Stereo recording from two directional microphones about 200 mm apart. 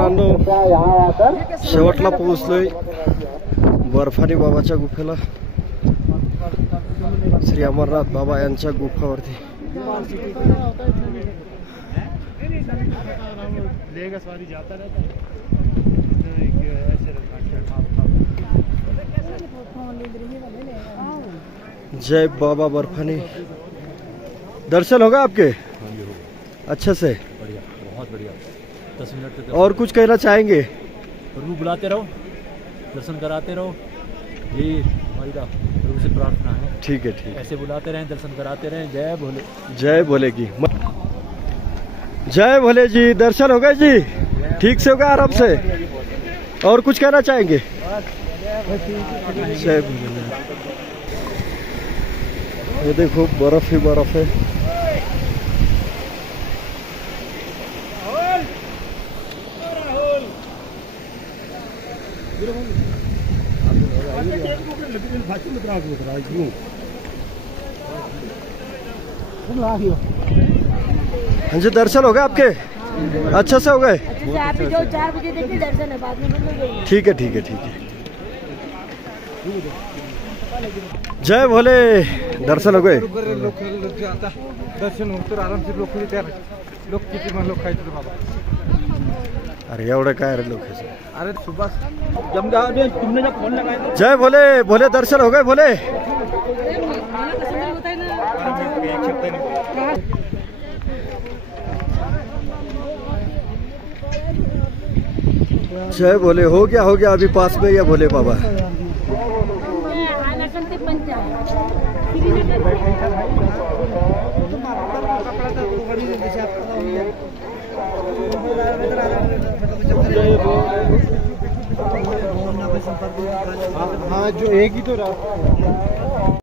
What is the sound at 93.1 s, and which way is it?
A man's voice, 35° left (ahead or behind).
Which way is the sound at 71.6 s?
Centre (ahead or behind).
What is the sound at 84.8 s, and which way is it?
Speech, 30° right (ahead or behind).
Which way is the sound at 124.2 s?
55° right (ahead or behind).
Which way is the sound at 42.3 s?
5° right (ahead or behind).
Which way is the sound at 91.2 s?
15° right (ahead or behind).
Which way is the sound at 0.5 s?
25° right (ahead or behind).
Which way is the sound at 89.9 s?
Centre (ahead or behind).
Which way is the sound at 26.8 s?
Centre (ahead or behind).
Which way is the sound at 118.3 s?
50° right (ahead or behind).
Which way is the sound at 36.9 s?
Centre (ahead or behind).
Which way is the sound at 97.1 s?
15° right (ahead or behind).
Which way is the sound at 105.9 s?
Centre (ahead or behind).